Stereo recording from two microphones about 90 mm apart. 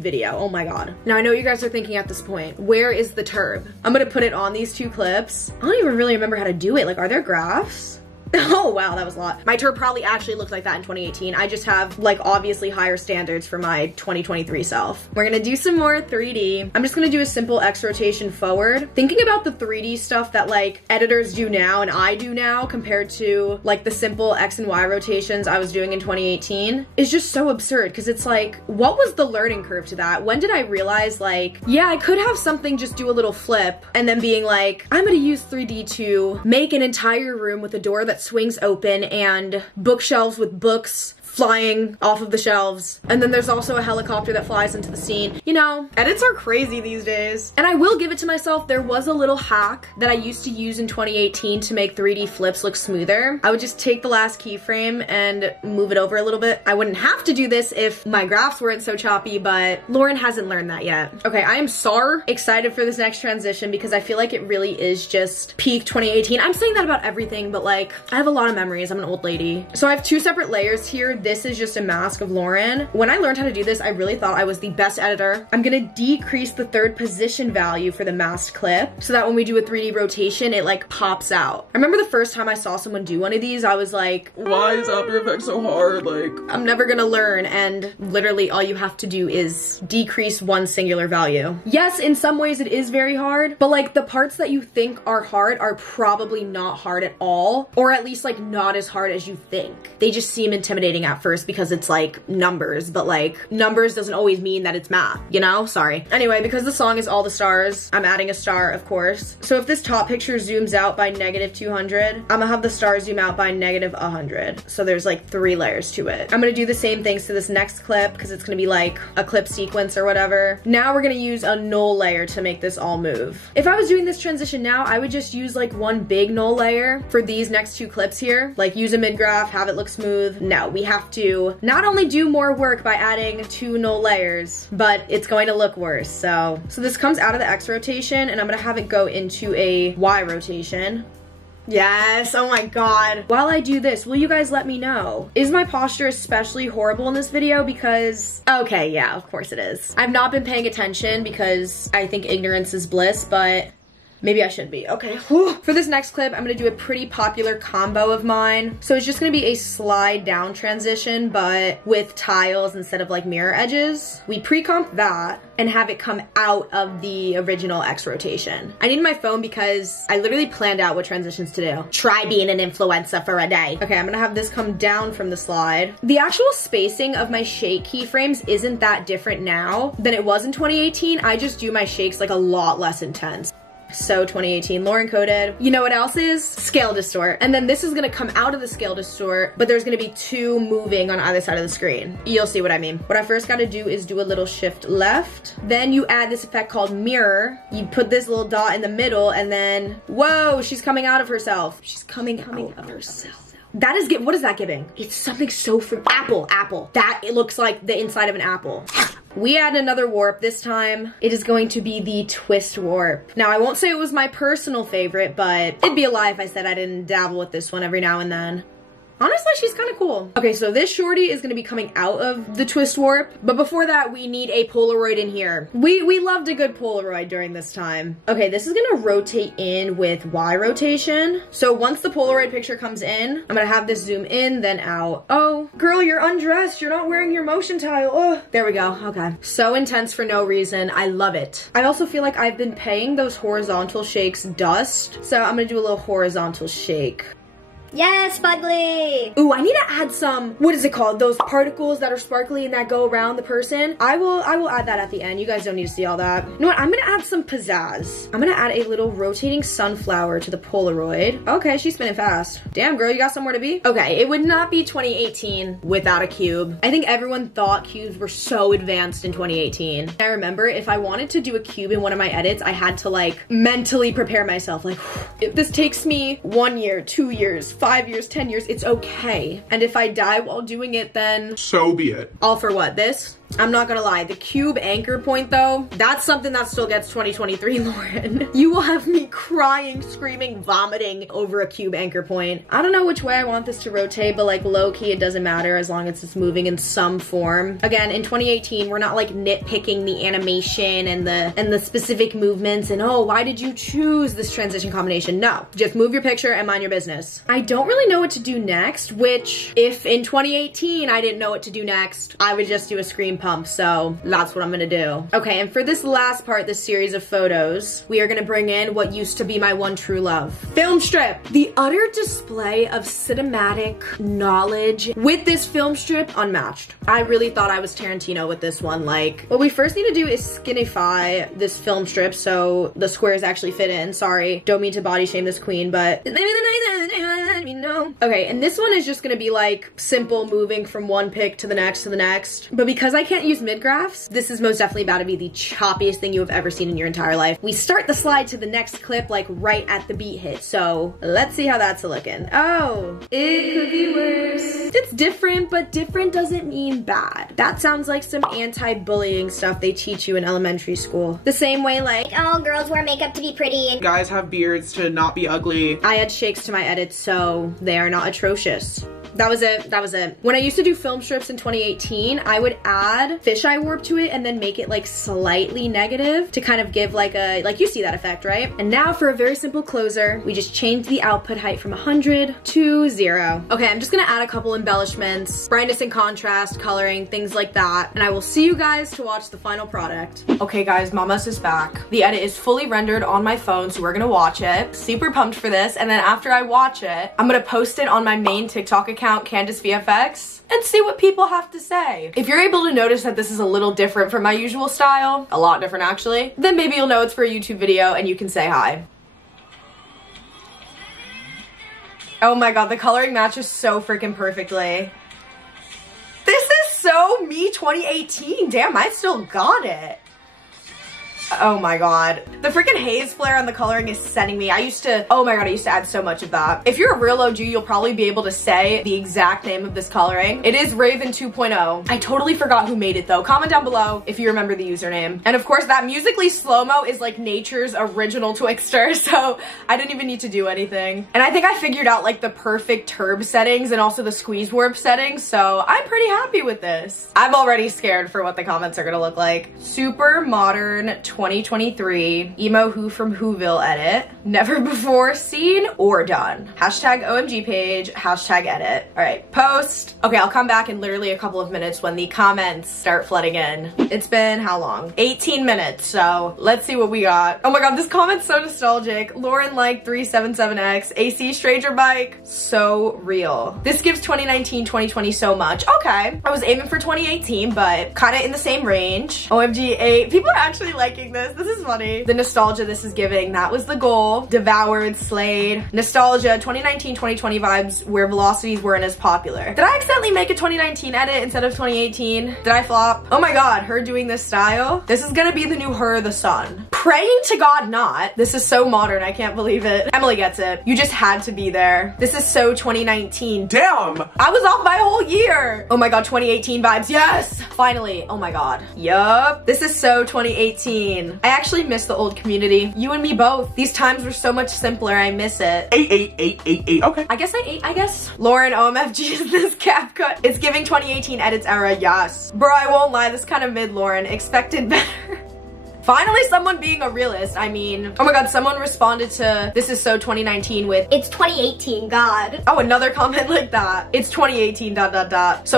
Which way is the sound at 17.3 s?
25° left (ahead or behind).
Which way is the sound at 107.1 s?
25° left (ahead or behind).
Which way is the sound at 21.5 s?
40° left (ahead or behind).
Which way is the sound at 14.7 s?
30° left (ahead or behind).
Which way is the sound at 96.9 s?
40° left (ahead or behind).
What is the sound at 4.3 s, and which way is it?
Speech, 25° left (ahead or behind).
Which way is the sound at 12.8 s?
30° left (ahead or behind).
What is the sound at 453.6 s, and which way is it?
A woman's voice, 15° right (ahead or behind).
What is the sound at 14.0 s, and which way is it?
Speech, 45° left (ahead or behind).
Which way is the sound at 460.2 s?
5° right (ahead or behind).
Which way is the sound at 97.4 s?
25° left (ahead or behind).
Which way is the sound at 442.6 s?
20° right (ahead or behind).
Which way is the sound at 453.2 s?
5° right (ahead or behind).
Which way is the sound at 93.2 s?
25° left (ahead or behind).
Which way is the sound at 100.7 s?
25° left (ahead or behind).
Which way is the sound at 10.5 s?
50° left (ahead or behind).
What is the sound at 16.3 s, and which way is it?
Speech, 15° right (ahead or behind).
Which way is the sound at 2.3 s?
35° left (ahead or behind).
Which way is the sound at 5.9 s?
35° left (ahead or behind).